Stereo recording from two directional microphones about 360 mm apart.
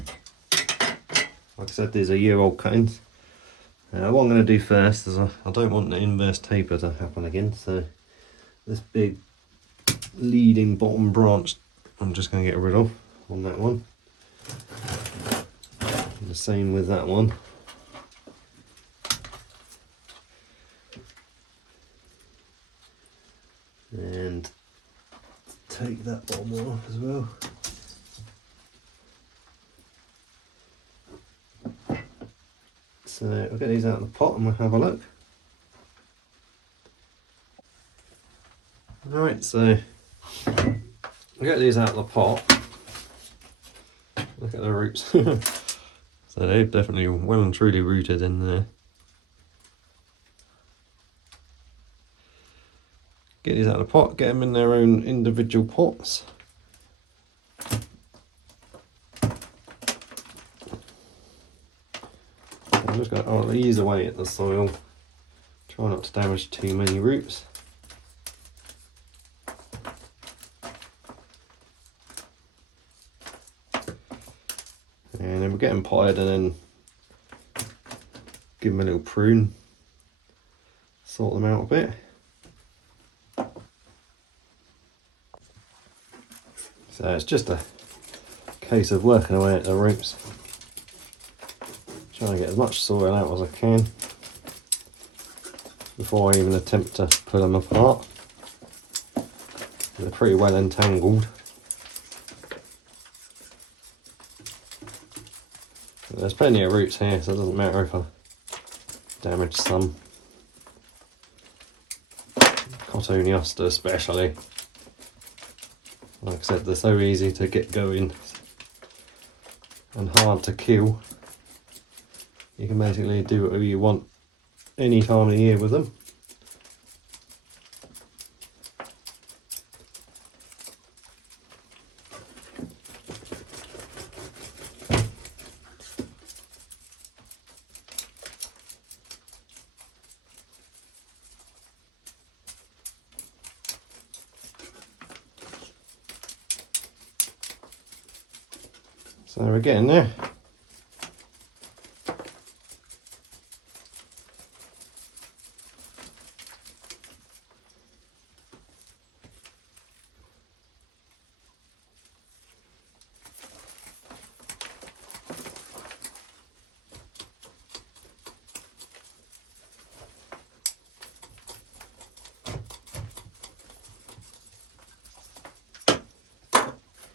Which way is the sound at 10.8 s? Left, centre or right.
Right.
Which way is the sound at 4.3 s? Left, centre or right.
Right.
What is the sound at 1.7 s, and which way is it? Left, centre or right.
Speech, right.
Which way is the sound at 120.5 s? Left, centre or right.
Centre.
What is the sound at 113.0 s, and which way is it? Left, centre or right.
Speech, centre.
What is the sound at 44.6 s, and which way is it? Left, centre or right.
Speech, centre.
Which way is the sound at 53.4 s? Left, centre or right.
Centre.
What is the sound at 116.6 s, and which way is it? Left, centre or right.
Speech, centre.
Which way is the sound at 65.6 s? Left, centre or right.
Centre.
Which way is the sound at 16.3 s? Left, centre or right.
Centre.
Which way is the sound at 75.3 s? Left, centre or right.
Centre.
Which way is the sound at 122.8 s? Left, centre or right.
Centre.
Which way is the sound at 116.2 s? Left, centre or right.
Right.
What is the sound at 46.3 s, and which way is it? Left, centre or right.
Speech, centre.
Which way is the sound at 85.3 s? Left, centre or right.
Centre.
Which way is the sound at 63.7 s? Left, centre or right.
Centre.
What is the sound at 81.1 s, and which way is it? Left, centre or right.
Speech, centre.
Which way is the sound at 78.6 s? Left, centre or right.
Centre.